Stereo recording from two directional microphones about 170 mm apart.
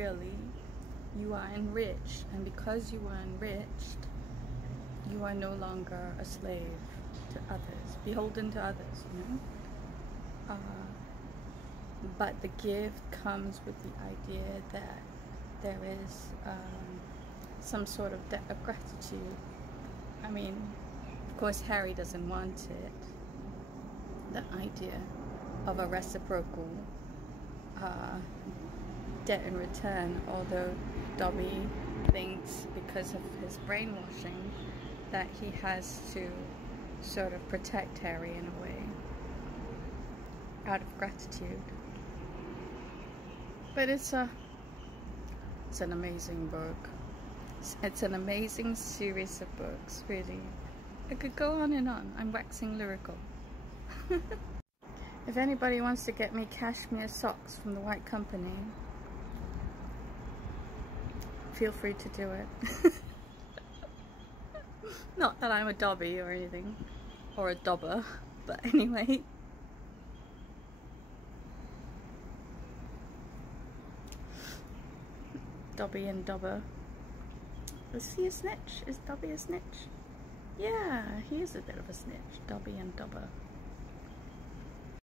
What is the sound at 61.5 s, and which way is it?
Speech, 15° right (ahead or behind).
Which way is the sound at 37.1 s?
15° right (ahead or behind).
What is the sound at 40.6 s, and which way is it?
Speech, 15° right (ahead or behind).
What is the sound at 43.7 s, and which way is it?
Speech, 20° right (ahead or behind).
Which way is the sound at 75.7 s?
15° right (ahead or behind).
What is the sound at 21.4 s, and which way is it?
Speech, 20° right (ahead or behind).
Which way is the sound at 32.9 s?
25° right (ahead or behind).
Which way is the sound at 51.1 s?
25° right (ahead or behind).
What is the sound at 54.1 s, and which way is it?
Speech, 20° right (ahead or behind).